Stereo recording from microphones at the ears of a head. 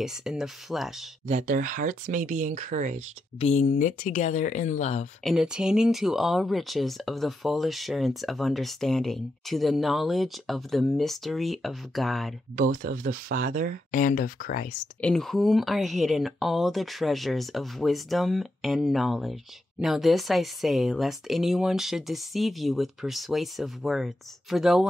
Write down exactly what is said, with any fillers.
in the flesh, that their hearts may be encouraged, being knit together in love, and attaining to all riches of the full assurance of understanding, to the knowledge of the mystery of God, both of the Father and of Christ, in whom are hidden all the treasures of wisdom and knowledge. Now this I say, lest anyone should deceive you with persuasive words. For though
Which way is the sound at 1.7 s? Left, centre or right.
Right.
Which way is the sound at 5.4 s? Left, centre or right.
Centre.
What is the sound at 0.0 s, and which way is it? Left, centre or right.
Speech, centre.